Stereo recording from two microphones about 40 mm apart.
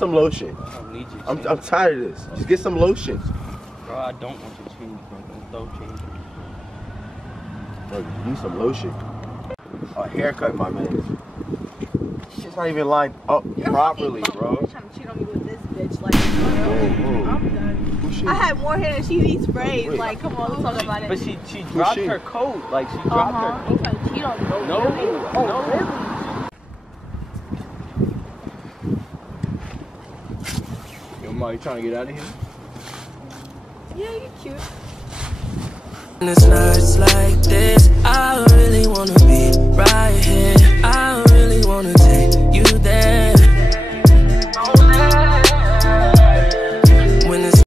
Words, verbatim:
some lotion. I don't need you. I'm, I'm tired of this. Just get some lotion. Bro, I don't want your change, bro. Don't throw change. Bro, you need some lotion. A haircut, my man. Shit's not even lined up You're properly, bro. You're trying to cheat on me with this bitch. Like, whoa, whoa. I'm done. I had more hair than she needs sprays. Wait. Like, come on, let's talk about it. But she she dropped she? her coat. Like, she dropped uh-huh. her coat. You trying to cheat on me? No, no. Really? Oh, no. Really? Yo, Ma, you trying to get out of here? Yeah, you're cute. And it's nights like this, I really wanna be right here. I really wanna take you there.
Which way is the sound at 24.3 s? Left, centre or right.
Right.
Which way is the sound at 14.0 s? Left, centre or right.
Centre.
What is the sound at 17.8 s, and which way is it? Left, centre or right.
Vehicle, left.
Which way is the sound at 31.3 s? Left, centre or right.
Centre.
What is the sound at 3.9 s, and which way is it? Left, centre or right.
Speech, centre.